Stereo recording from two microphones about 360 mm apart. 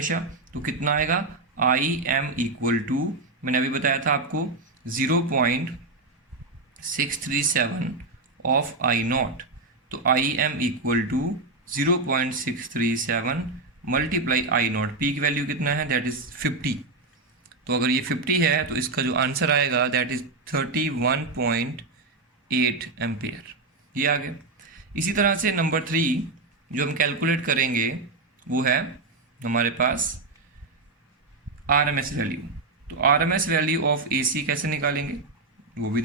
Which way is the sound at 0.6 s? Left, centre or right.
Right.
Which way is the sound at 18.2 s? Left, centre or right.
Right.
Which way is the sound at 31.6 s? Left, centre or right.
Right.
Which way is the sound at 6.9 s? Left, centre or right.
Right.